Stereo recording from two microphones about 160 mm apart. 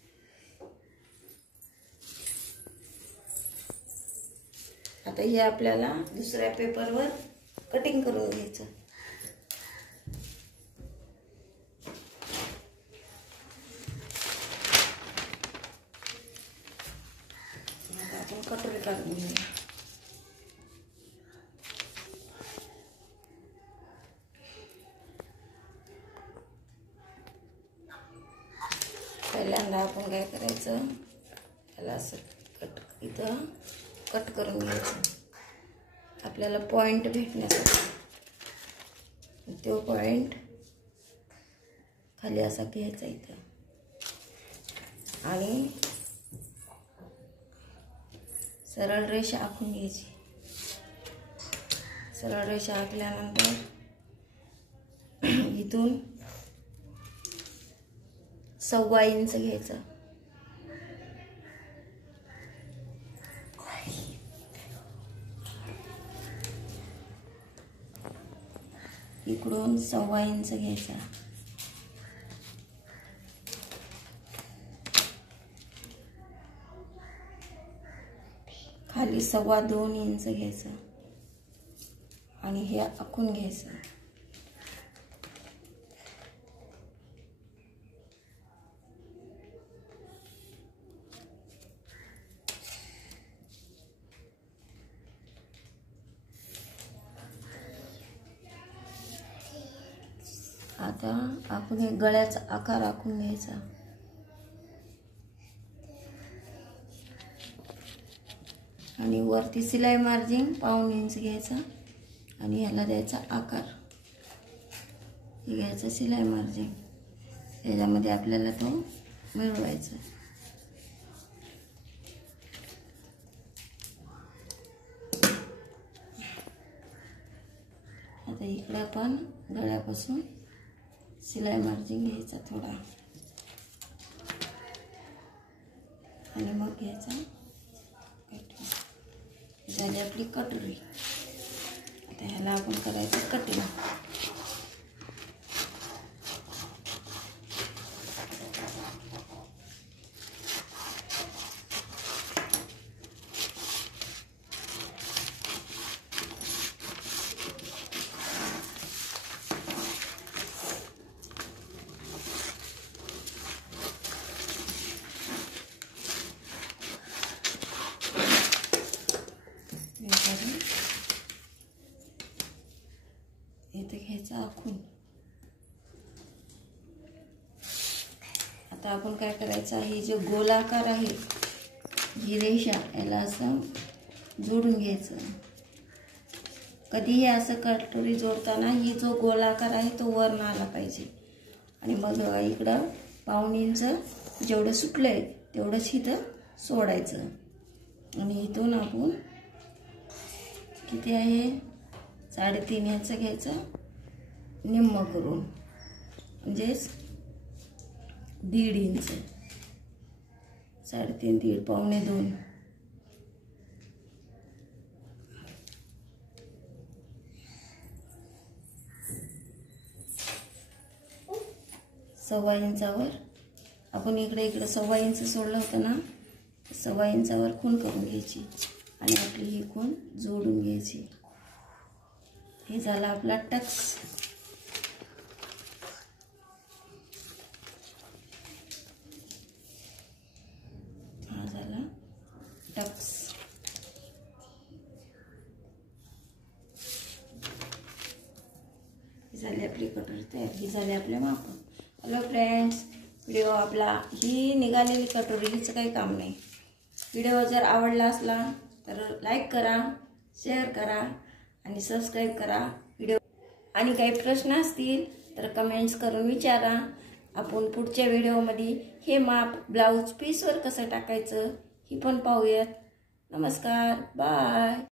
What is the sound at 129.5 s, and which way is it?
A woman's voice, 35° right (ahead or behind).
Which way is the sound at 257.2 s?
40° right (ahead or behind).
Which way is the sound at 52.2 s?
50° right (ahead or behind).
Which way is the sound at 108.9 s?
45° right (ahead or behind).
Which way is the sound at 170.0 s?
45° right (ahead or behind).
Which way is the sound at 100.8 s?
25° right (ahead or behind).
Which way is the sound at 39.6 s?
50° right (ahead or behind).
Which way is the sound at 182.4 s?
50° right (ahead or behind).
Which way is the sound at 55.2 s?
55° right (ahead or behind).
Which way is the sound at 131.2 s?
35° right (ahead or behind).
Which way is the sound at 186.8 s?
50° right (ahead or behind).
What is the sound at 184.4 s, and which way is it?
A woman's voice, 50° right (ahead or behind).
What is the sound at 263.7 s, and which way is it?
Speech, 50° right (ahead or behind).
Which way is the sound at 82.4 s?
40° right (ahead or behind).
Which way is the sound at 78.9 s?
40° right (ahead or behind).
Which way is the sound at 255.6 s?
55° right (ahead or behind).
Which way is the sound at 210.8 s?
50° right (ahead or behind).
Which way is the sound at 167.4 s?
Centre (ahead or behind).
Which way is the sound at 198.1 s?
50° right (ahead or behind).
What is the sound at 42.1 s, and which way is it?
Speech, 50° right (ahead or behind).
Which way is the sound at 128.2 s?
35° right (ahead or behind).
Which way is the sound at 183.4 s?
50° right (ahead or behind).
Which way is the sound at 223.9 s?
45° right (ahead or behind).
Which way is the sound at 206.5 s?
50° right (ahead or behind).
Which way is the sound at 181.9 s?
15° right (ahead or behind).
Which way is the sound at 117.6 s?
55° right (ahead or behind).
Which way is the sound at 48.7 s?
55° right (ahead or behind).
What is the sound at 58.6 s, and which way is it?
A woman's voice, 65° right (ahead or behind).